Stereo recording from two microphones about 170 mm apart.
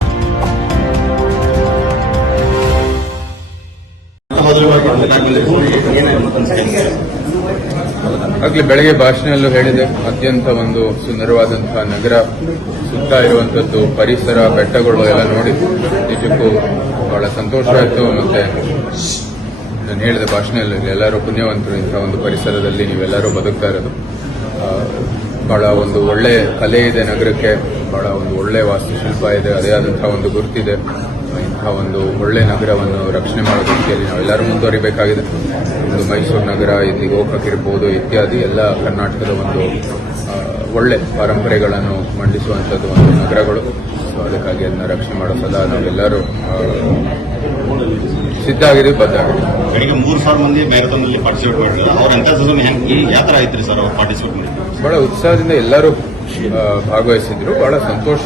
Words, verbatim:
ಆಗಲೇ ಬೆಳಗ್ಗೆ ಭಾಷಣದಲ್ಲೂ ಹೇಳಿದೆ, ಅತ್ಯಂತ ಒಂದು ಸುಂದರವಾದಂತಹ ನಗರ, ಸುತ್ತ ಇರುವಂತದ್ದು ಪರಿಸರ, ಬೆಟ್ಟಗಳು ಎಲ್ಲ ನೋಡಿ ನಿಜಕ್ಕೂ ಬಹಳ ಸಂತೋಷ ಆಯಿತು. ಮತ್ತೆ ನಾನು ಹೇಳಿದ ಭಾಷಣದಲ್ಲಿ ಎಲ್ಲರೂ ಪುಣ್ಯವಂತರು, ಇಂಥ ಒಂದು ಪರಿಸರದಲ್ಲಿ ನೀವೆಲ್ಲರೂ ಬದುಕ್ತಾ ಇರೋದು. ಬಹಳ ಒಂದು ಒಳ್ಳೆ ಕಲೆ ಇದೆ ನಗರಕ್ಕೆ, ಬಹಳ ಒಂದು ಒಳ್ಳೆ ವಾಸ್ತುಶಿಲ್ಪ ಇದೆ, ಅದೇ ಆದಂತಹ ಒಂದು ಗುರುತಿದೆ. ಇಂತಹ ಒಂದು ಒಳ್ಳೆ ನಗರವನ್ನು ರಕ್ಷಣೆ ಮಾಡೋ ರೀತಿಯಲ್ಲಿ ನಾವೆಲ್ಲರೂ ಮುಂದುವರಿಬೇಕಾಗಿದೆ. ಒಂದು ಮೈಸೂರು ನಗರ, ಇಲ್ಲಿ ಗೋಕಾಕ್ ಇರ್ಬೋದು ಇತ್ಯಾದಿ ಎಲ್ಲ ಕರ್ನಾಟಕದ ಒಂದು ಒಳ್ಳೆ ಪರಂಪರೆಗಳನ್ನು ಮಂಡಿಸುವಂಥದ್ದು ಒಂದು ನಗರಗಳು. ಸೊ ಅದಕ್ಕಾಗಿ ಅದನ್ನ ರಕ್ಷಣೆ ಮಾಡೋ ಸದಾ ನಾವೆಲ್ಲರೂ ಸಿದ್ಧ ಆಗಿದ್ದೀವಿ, ಬದ್ಧ ಆಗಿದ್ದೀವಿ. ಬೆಳಿಗ್ಗೆ ಮೂರು ಸಾವಿರ ಮಂದಿ ಮ್ಯಾರಥಾನ್ ನಲ್ಲಿ ಪಾರ್ಟಿಸಿಪೇಟ್ ಮಾಡಿದ್ರು. ಅವ್ರ ಎಂಥಾಸಮ್ ಯಾವ ತರ ಆಯ್ತು ಸರ್ ಅವ್ರು ಪಾರ್ಟಿಸಿಪೇಟ್ ಮಾಡಿ? ಬಹಳ ಉತ್ಸಾಹದಿಂದ ಎಲ್ಲರೂ ಭಾಗವಹಿಸಿದ್ರು, ಬಹಳ ಸಂತೋಷ.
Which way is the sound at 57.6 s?
Centre (ahead or behind).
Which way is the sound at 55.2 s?
5° left (ahead or behind).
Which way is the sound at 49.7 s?
45° right (ahead or behind).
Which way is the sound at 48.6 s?
5° left (ahead or behind).